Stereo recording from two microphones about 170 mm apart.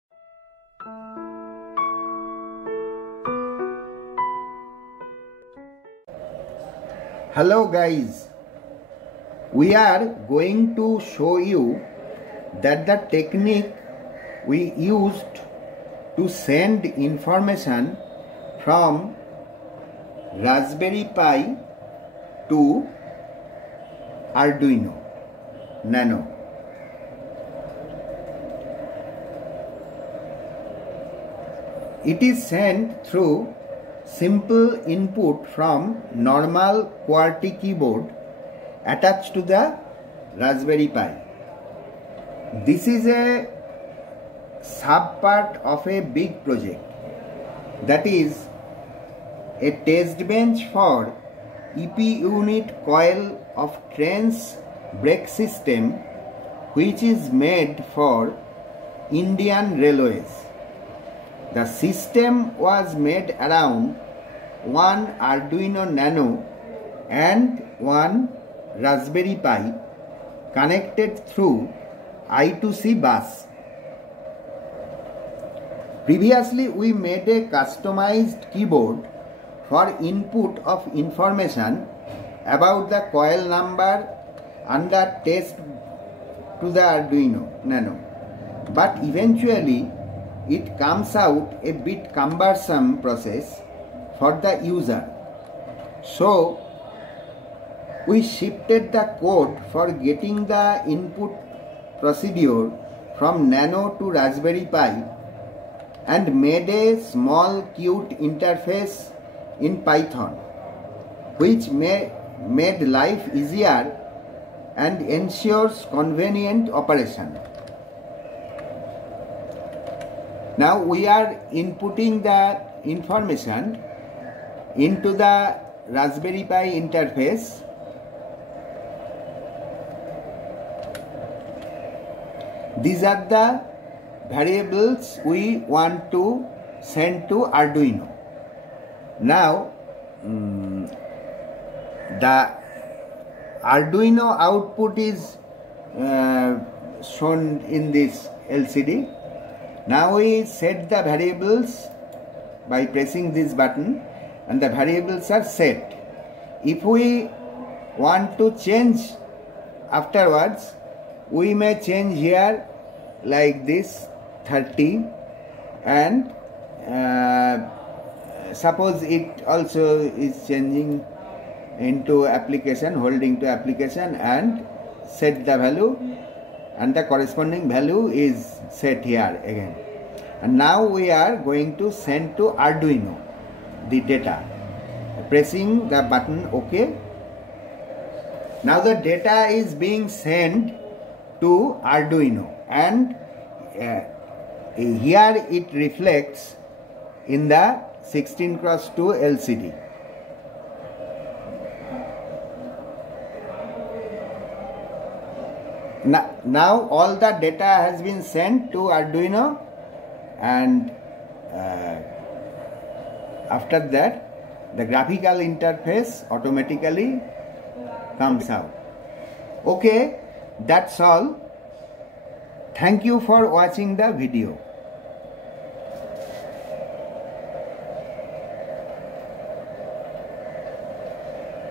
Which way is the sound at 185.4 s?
40° left (ahead or behind).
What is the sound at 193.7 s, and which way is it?
Speech, 40° left (ahead or behind).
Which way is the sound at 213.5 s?
45° left (ahead or behind).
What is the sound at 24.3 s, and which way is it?
Speech, 45° left (ahead or behind).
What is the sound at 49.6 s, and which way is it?
Speech, 40° left (ahead or behind).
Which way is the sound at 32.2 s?
50° left (ahead or behind).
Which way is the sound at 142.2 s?
35° left (ahead or behind).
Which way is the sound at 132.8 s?
35° left (ahead or behind).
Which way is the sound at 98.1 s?
35° left (ahead or behind).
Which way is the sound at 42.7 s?
50° left (ahead or behind).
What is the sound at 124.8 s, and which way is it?
Speech, 35° left (ahead or behind).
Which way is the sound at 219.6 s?
50° left (ahead or behind).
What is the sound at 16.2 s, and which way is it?
Speech, 55° left (ahead or behind).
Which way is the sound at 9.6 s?
50° left (ahead or behind).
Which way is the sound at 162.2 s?
40° left (ahead or behind).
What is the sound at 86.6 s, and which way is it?
Speech, 35° left (ahead or behind).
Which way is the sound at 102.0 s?
35° left (ahead or behind).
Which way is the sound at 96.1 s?
35° left (ahead or behind).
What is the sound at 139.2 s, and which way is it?
Speech, 45° left (ahead or behind).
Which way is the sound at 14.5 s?
55° left (ahead or behind).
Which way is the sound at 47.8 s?
40° left (ahead or behind).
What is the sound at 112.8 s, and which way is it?
Speech, 30° left (ahead or behind).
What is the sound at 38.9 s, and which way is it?
A man's voice, 45° left (ahead or behind).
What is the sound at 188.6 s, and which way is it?
Speech, 50° left (ahead or behind).